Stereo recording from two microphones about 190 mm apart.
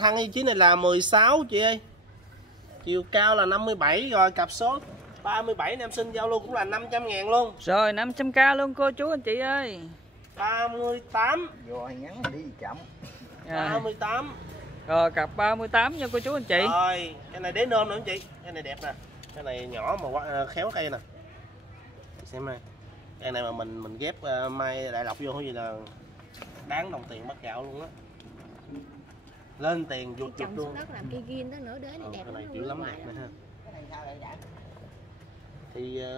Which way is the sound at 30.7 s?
45° right (ahead or behind).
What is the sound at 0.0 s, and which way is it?
Speech, 25° right (ahead or behind).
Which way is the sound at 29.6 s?
10° right (ahead or behind).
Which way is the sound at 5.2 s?
10° right (ahead or behind).